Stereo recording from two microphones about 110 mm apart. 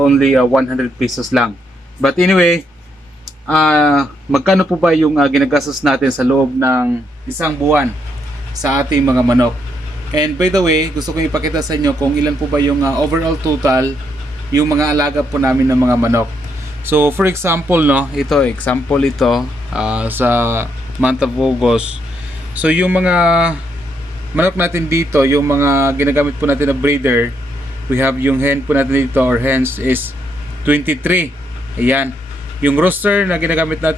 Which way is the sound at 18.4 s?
15° left (ahead or behind).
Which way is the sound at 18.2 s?
Centre (ahead or behind).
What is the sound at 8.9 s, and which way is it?
A man's voice, 35° right (ahead or behind).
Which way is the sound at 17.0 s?
20° right (ahead or behind).